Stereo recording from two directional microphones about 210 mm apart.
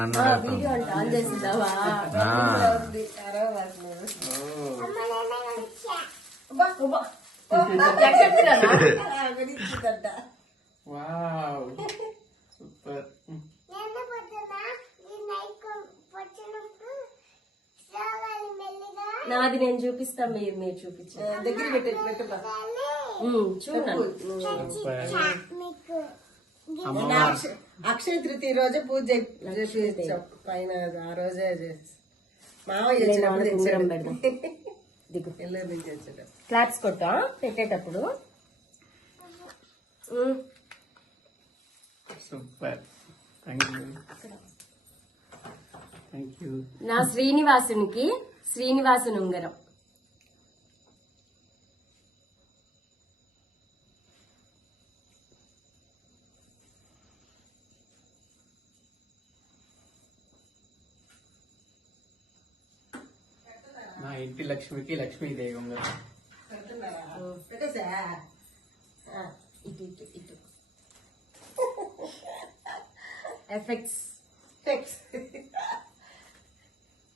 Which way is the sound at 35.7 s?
Centre (ahead or behind).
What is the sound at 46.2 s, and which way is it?
A woman's voice, centre (ahead or behind).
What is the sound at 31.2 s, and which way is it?
Speech, 55° right (ahead or behind).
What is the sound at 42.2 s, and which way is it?
A woman's voice, centre (ahead or behind).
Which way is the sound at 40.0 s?
Centre (ahead or behind).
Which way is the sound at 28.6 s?
Centre (ahead or behind).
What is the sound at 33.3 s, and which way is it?
A woman's voice, centre (ahead or behind).